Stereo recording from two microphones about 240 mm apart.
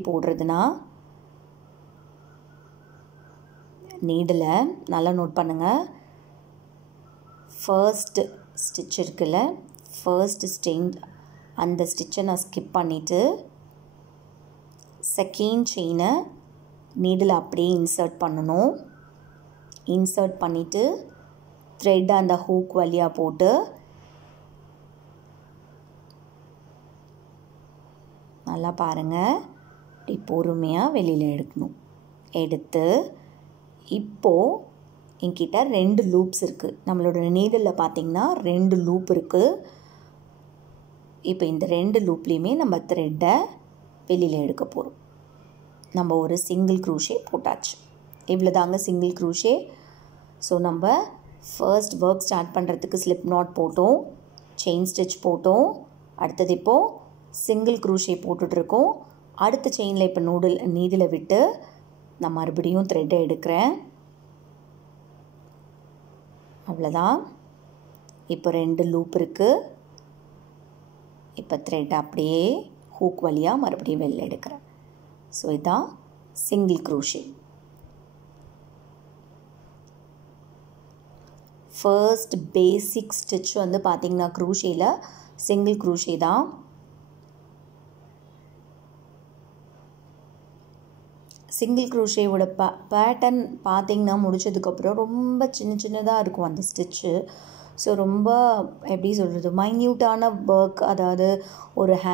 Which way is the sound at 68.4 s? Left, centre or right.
Right.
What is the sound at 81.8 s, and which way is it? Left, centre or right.
A woman's voice, right.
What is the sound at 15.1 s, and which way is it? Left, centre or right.
A woman's voice, right.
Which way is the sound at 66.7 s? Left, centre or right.
Right.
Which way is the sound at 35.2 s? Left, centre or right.
Right.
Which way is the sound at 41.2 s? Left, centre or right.
Right.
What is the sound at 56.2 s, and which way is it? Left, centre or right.
A woman's voice, right.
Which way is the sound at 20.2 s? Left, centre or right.
Right.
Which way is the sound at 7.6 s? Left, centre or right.
Right.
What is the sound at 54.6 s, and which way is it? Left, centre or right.
A woman's voice, centre.